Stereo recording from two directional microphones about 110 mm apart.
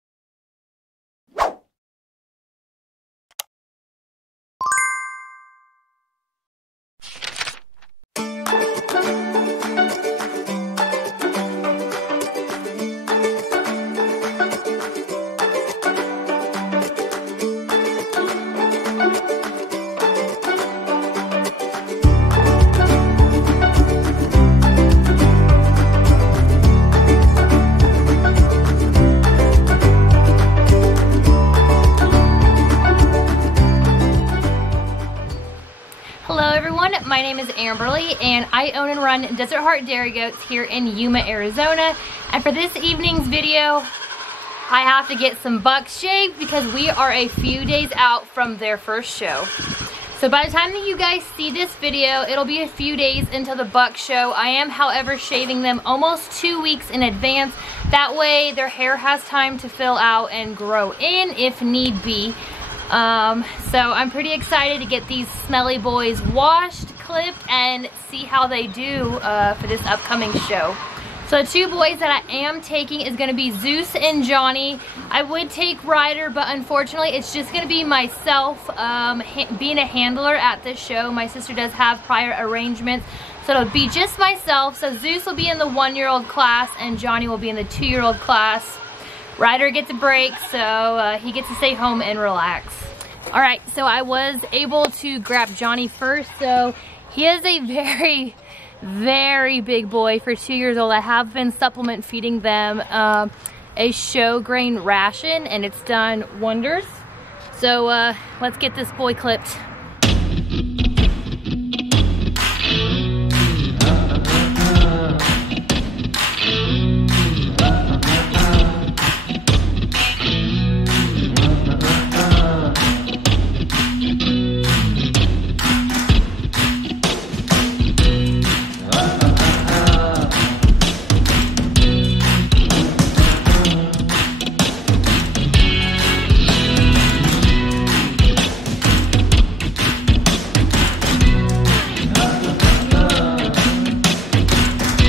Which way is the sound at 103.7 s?
10° right (ahead or behind).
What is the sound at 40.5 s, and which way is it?
A woman's voice, 5° right (ahead or behind).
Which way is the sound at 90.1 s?
15° right (ahead or behind).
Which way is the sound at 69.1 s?
10° right (ahead or behind).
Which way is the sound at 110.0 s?
Centre (ahead or behind).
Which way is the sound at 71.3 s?
Centre (ahead or behind).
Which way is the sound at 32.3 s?
Centre (ahead or behind).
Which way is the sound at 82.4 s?
15° right (ahead or behind).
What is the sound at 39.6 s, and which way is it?
A woman's voice, 10° left (ahead or behind).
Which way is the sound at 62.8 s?
10° right (ahead or behind).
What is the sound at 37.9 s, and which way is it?
A woman's voice, 5° right (ahead or behind).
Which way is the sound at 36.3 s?
Centre (ahead or behind).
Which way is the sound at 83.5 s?
10° right (ahead or behind).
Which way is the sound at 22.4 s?
Centre (ahead or behind).